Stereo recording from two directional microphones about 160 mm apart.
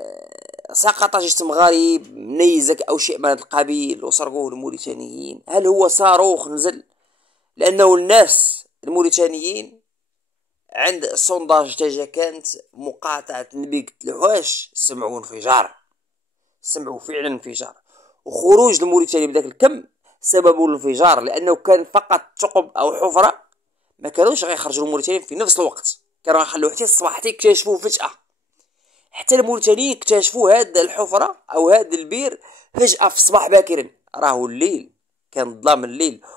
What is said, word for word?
سقط جسم غريب نيزك أو شيء من القبيل وسرقوه الموريتانيين. هل هو صاروخ نزل؟ لأنه الناس الموريتانيين عند السونداج تاجا كانت مقاطعة نبيك تلحواش سمعوا انفجار، سمعوا فعلا انفجار، وخروج الموريتاني بداك الكم سببه الانفجار، لأنه كان فقط ثقب أو حفرة، ما كانوش غيخرجوا الموريتانيين في نفس الوقت، كانوا غيخلوه حتى الصباح حتى يكتشفوه فجأة. حتى الموريتانيين اكتشفوا هاد الحفرة أو هاد البير فجأة في الصباح باكرا، راهو الليل كان ظلام الليل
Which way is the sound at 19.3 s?
40° right (ahead or behind).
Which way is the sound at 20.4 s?
20° right (ahead or behind).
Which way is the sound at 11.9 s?
15° left (ahead or behind).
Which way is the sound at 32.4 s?
60° right (ahead or behind).